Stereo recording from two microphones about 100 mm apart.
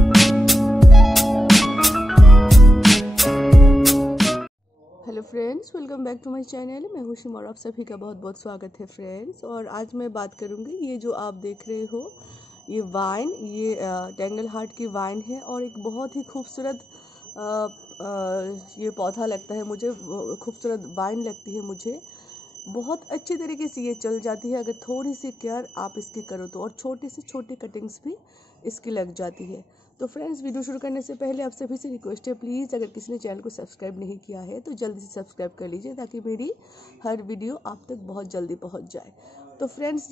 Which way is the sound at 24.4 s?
40° left (ahead or behind).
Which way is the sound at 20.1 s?
30° left (ahead or behind).